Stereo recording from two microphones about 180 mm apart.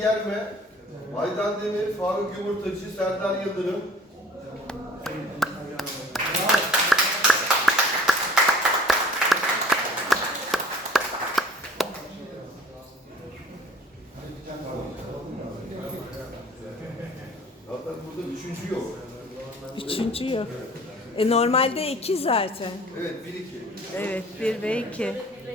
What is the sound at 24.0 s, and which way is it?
Speech, 10° left (ahead or behind).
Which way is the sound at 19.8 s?
30° left (ahead or behind).